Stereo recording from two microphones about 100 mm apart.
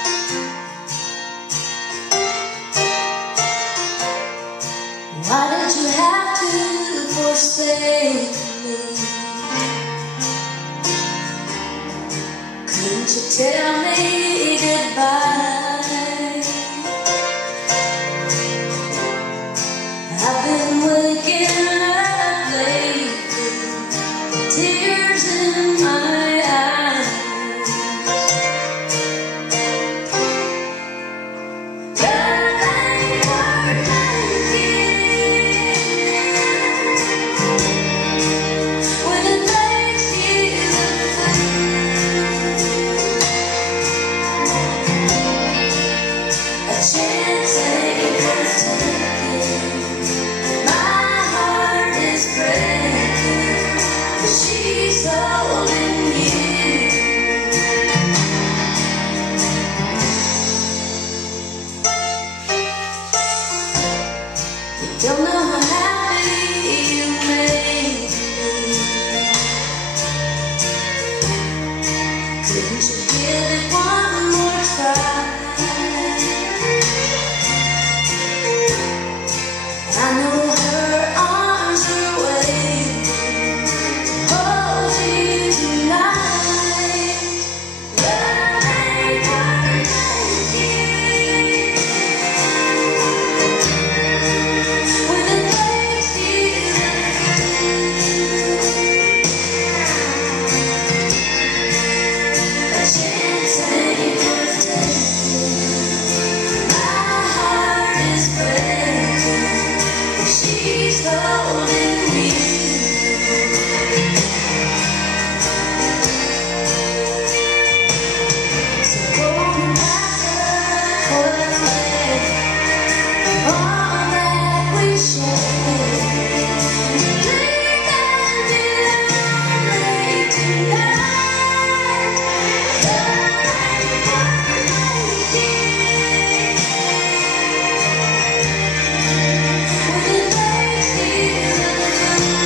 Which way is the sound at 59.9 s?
20° left (ahead or behind).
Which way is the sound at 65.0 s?
20° left (ahead or behind).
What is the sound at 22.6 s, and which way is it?
Music, 15° left (ahead or behind).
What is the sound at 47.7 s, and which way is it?
Music, 15° left (ahead or behind).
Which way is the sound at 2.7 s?
20° left (ahead or behind).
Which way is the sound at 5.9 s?
20° left (ahead or behind).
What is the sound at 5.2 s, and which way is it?
Music, 20° left (ahead or behind).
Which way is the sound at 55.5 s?
20° left (ahead or behind).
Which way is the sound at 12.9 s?
20° left (ahead or behind).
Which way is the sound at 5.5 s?
10° left (ahead or behind).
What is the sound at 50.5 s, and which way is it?
Music, 20° left (ahead or behind).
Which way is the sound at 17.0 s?
15° left (ahead or behind).